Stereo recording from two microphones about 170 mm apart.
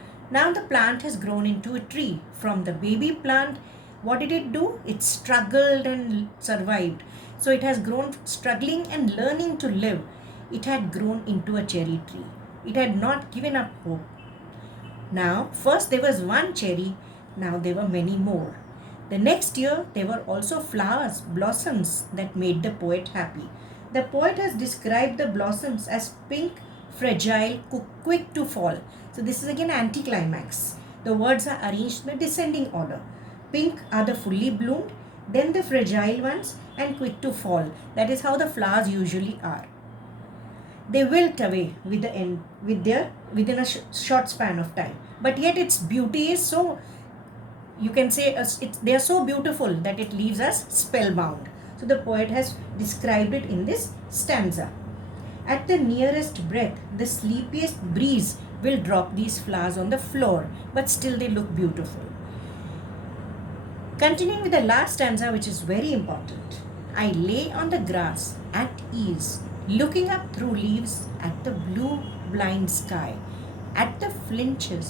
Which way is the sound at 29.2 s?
65° right (ahead or behind).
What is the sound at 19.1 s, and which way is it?
Speech, 70° right (ahead or behind).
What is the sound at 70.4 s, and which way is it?
Speech, 70° right (ahead or behind).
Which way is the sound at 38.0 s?
65° right (ahead or behind).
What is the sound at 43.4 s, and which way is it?
A woman's voice, 65° right (ahead or behind).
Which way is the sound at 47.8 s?
65° right (ahead or behind).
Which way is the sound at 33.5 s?
65° right (ahead or behind).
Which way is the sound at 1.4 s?
70° right (ahead or behind).